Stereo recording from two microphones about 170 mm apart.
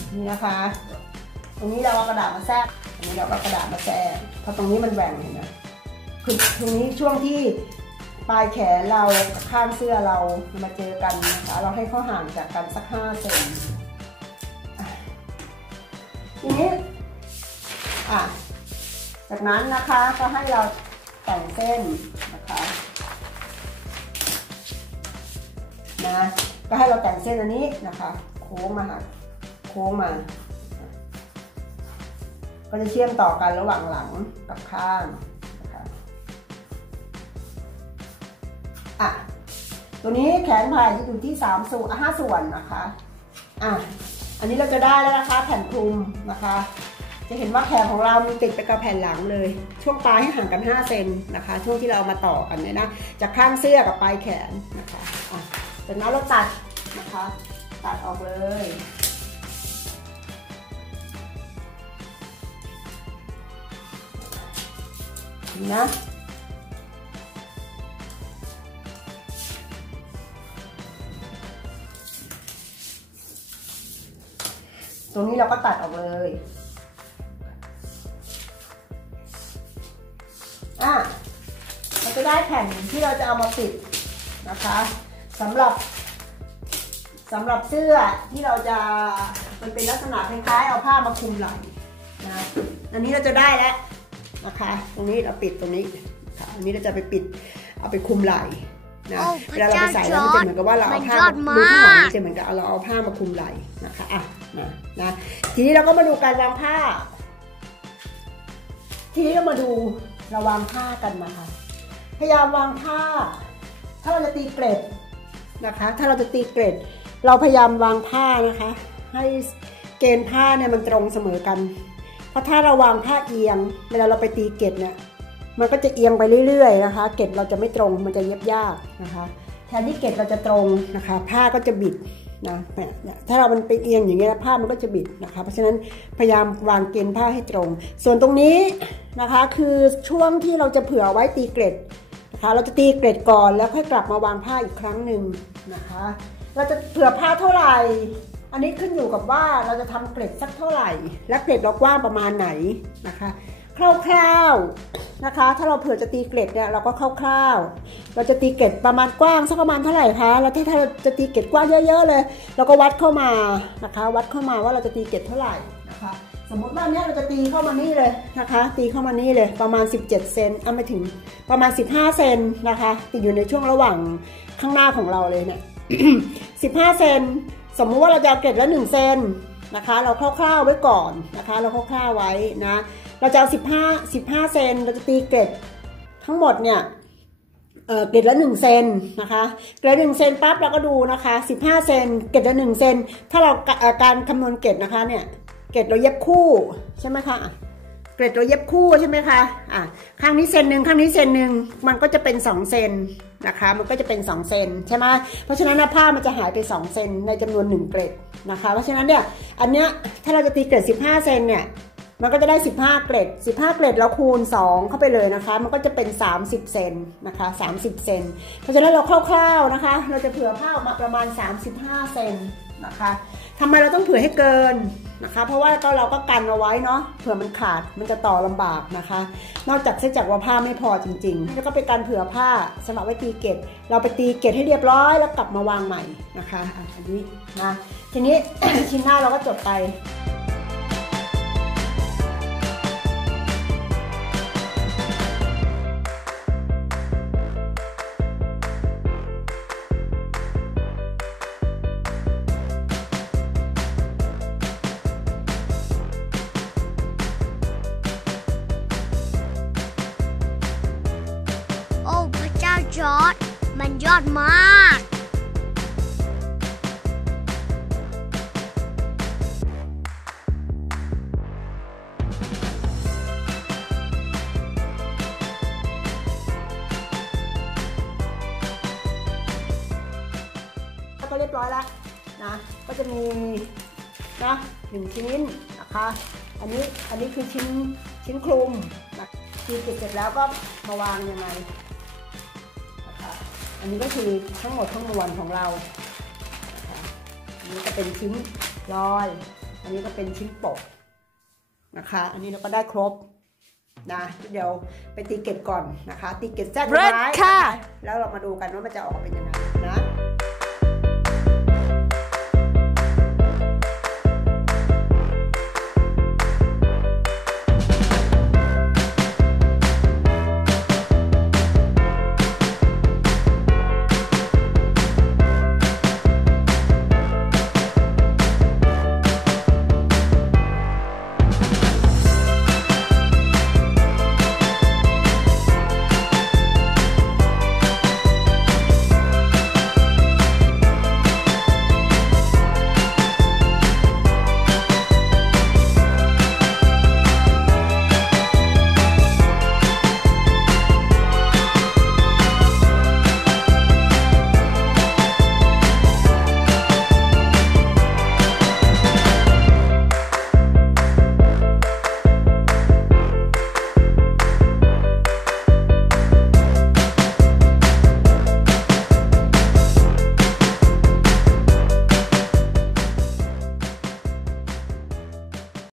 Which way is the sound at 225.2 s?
50° left (ahead or behind).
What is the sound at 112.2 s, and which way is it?
Speech, 40° left (ahead or behind).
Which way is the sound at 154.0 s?
50° left (ahead or behind).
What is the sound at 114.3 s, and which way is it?
Speech, 20° left (ahead or behind).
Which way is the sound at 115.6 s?
55° left (ahead or behind).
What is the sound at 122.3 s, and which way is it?
A woman's voice, 45° left (ahead or behind).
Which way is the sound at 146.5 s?
30° left (ahead or behind).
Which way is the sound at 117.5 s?
25° left (ahead or behind).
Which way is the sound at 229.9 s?
35° left (ahead or behind).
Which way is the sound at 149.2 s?
30° left (ahead or behind).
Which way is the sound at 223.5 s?
50° left (ahead or behind).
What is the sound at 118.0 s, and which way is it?
Speech, 40° left (ahead or behind).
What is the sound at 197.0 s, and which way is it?
A woman's voice, 25° left (ahead or behind).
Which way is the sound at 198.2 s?
65° left (ahead or behind).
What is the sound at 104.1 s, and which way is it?
Speech, 60° left (ahead or behind).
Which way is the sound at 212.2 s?
35° left (ahead or behind).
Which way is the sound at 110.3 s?
15° left (ahead or behind).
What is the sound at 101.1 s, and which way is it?
A child's voice, centre (ahead or behind).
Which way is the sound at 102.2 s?
60° left (ahead or behind).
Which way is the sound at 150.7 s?
45° left (ahead or behind).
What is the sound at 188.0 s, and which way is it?
A woman's voice, 35° left (ahead or behind).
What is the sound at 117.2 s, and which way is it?
Speech, 30° left (ahead or behind).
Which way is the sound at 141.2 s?
35° left (ahead or behind).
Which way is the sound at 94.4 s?
45° left (ahead or behind).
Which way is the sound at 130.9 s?
50° left (ahead or behind).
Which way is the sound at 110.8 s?
25° left (ahead or behind).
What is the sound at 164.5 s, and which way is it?
A woman's voice, 35° left (ahead or behind).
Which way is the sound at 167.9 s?
50° left (ahead or behind).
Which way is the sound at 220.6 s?
45° left (ahead or behind).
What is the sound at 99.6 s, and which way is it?
A child's voice, centre (ahead or behind).